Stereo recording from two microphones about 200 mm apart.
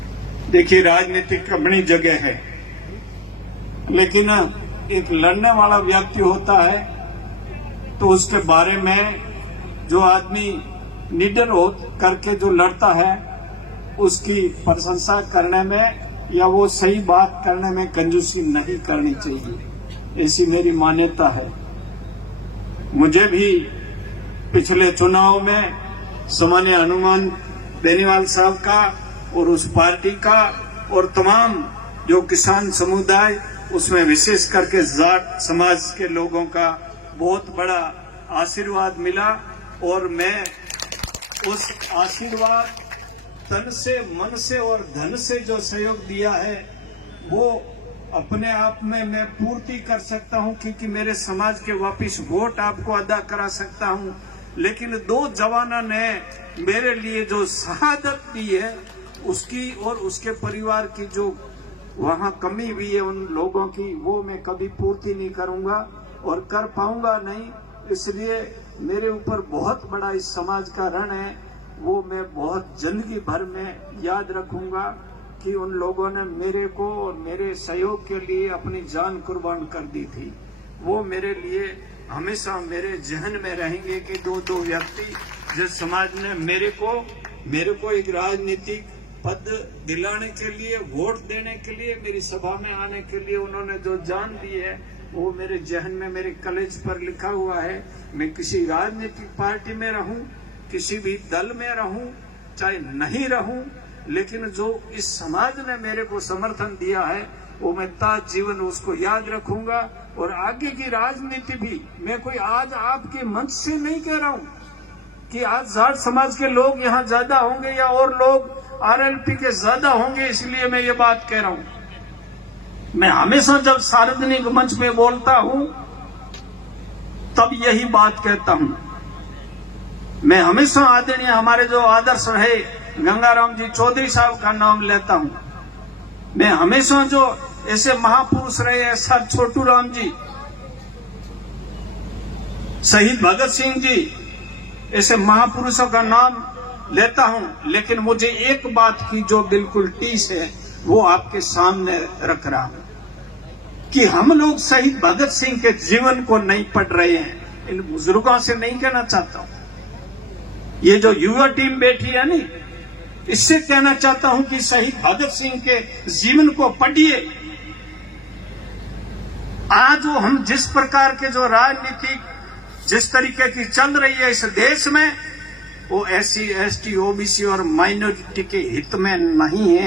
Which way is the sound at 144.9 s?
15° left (ahead or behind).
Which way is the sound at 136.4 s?
15° left (ahead or behind).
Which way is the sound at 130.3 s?
15° left (ahead or behind).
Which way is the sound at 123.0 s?
15° left (ahead or behind).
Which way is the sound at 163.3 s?
15° left (ahead or behind).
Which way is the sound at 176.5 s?
5° left (ahead or behind).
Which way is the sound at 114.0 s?
15° left (ahead or behind).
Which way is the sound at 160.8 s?
10° left (ahead or behind).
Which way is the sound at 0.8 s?
25° left (ahead or behind).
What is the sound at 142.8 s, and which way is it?
Speech, 15° left (ahead or behind).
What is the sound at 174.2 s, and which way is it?
A man's voice, centre (ahead or behind).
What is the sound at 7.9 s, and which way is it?
A man's voice, 30° left (ahead or behind).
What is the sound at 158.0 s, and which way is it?
A man's voice, 10° left (ahead or behind).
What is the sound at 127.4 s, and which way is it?
A man's voice, 15° left (ahead or behind).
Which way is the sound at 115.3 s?
15° left (ahead or behind).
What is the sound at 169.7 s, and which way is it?
A man's voice, centre (ahead or behind).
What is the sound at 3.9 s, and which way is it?
A man's voice, 25° left (ahead or behind).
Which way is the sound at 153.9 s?
15° left (ahead or behind).